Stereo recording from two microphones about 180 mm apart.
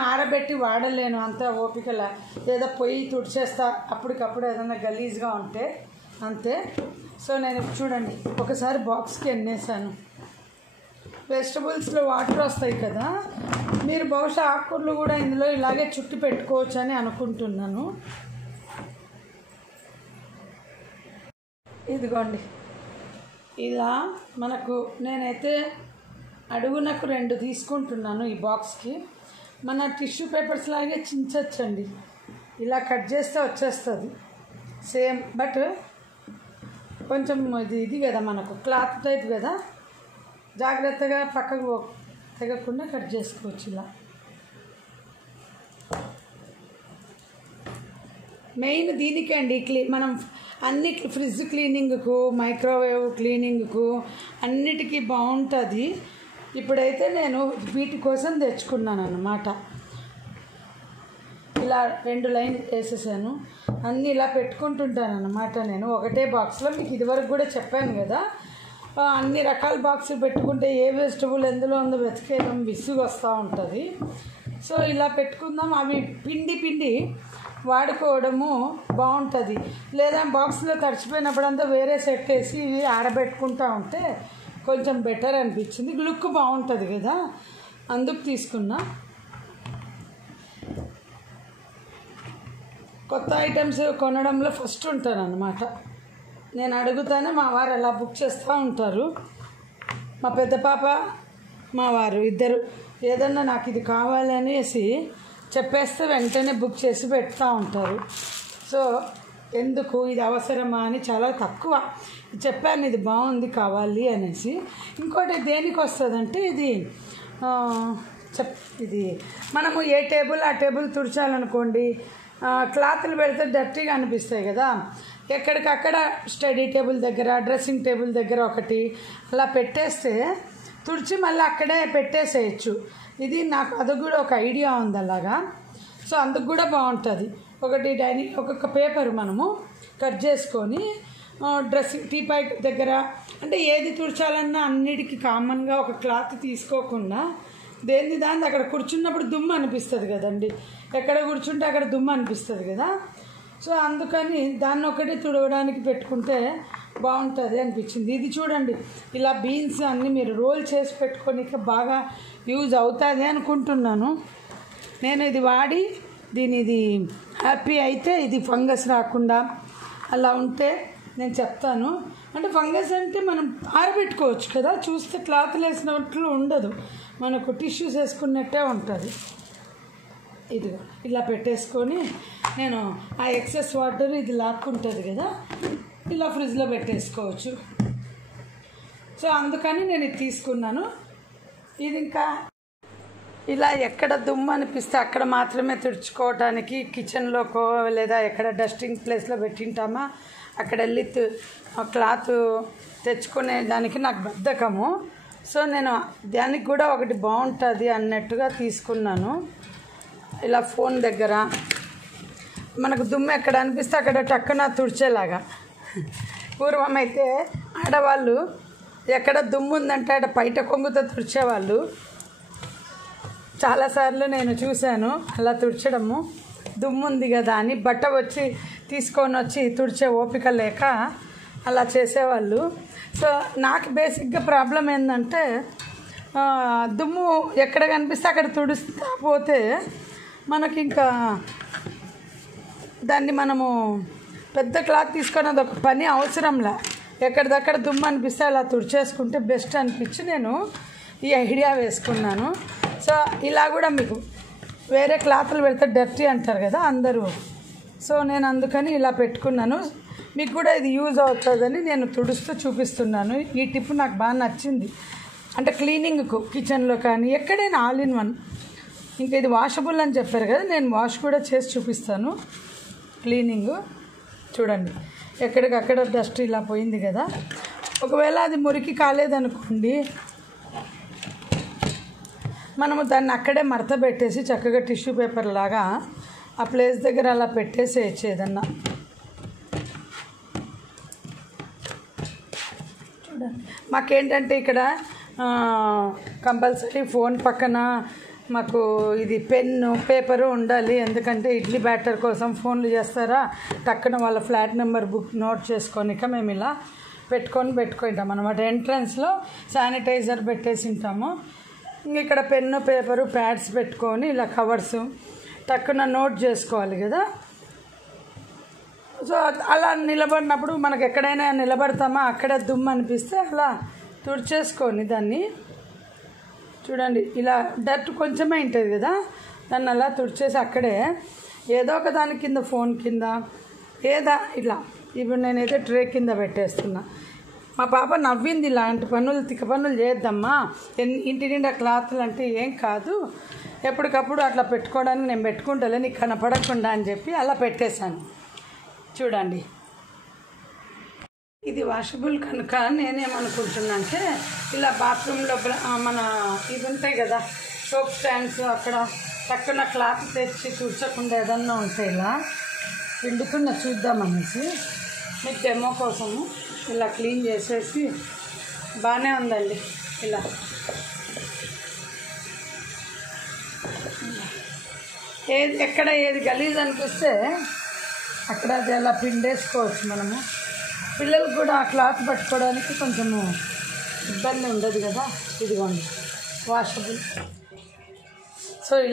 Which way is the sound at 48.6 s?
30° right (ahead or behind).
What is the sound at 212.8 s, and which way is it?
A man's voice, centre (ahead or behind).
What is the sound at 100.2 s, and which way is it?
A man's voice, 30° right (ahead or behind).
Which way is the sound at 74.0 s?
5° right (ahead or behind).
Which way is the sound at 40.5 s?
20° right (ahead or behind).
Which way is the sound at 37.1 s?
20° right (ahead or behind).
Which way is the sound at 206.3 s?
5° right (ahead or behind).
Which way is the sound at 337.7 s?
10° right (ahead or behind).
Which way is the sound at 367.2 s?
5° left (ahead or behind).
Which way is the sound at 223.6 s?
5° right (ahead or behind).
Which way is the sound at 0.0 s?
20° right (ahead or behind).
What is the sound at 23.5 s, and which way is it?
A woman's voice, 35° right (ahead or behind).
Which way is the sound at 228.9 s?
Centre (ahead or behind).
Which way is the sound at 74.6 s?
30° right (ahead or behind).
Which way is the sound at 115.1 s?
30° right (ahead or behind).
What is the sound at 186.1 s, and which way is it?
Speech, 35° right (ahead or behind).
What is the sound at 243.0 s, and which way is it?
Speech, centre (ahead or behind).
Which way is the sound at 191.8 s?
30° right (ahead or behind).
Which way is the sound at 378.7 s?
5° left (ahead or behind).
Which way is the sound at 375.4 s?
5° left (ahead or behind).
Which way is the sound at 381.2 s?
5° left (ahead or behind).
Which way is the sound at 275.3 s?
Centre (ahead or behind).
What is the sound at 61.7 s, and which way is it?
A woman's voice, 25° right (ahead or behind).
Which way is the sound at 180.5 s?
35° right (ahead or behind).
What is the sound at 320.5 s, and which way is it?
A man's voice, 5° right (ahead or behind).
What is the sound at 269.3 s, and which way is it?
A woman's voice, 5° right (ahead or behind).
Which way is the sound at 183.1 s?
40° right (ahead or behind).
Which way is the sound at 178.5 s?
15° right (ahead or behind).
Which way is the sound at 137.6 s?
30° right (ahead or behind).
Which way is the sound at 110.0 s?
35° right (ahead or behind).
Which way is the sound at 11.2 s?
20° right (ahead or behind).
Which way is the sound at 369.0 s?
Centre (ahead or behind).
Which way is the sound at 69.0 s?
30° right (ahead or behind).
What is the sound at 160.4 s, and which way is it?
A woman's voice, 35° right (ahead or behind).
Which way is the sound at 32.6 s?
20° right (ahead or behind).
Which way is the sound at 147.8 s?
40° right (ahead or behind).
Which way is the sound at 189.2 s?
40° right (ahead or behind).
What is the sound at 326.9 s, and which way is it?
A man's voice, 5° right (ahead or behind).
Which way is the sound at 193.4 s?
Centre (ahead or behind).